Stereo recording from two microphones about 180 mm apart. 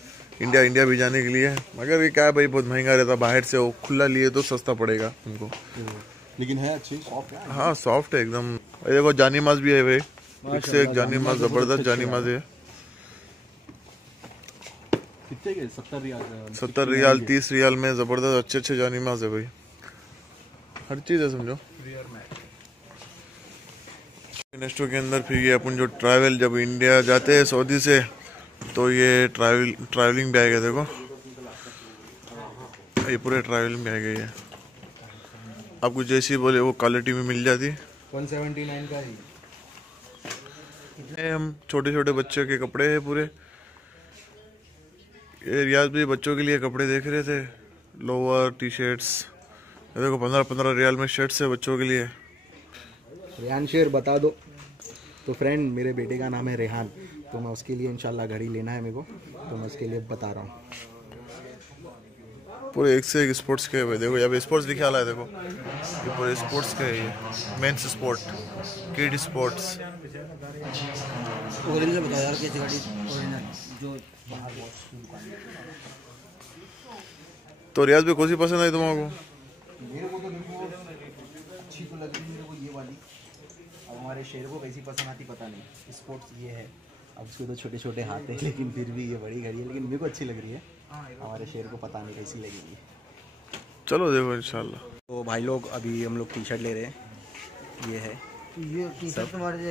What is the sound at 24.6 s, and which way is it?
Speech, 10° right (ahead or behind).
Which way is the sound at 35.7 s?
Centre (ahead or behind).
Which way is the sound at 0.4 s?
15° right (ahead or behind).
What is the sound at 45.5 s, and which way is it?
A man's voice, 5° right (ahead or behind).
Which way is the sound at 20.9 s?
25° right (ahead or behind).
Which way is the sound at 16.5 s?
10° right (ahead or behind).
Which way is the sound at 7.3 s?
15° right (ahead or behind).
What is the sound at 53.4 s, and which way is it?
A man's voice, 65° right (ahead or behind).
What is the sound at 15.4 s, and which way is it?
Speech, 5° left (ahead or behind).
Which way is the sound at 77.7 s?
5° right (ahead or behind).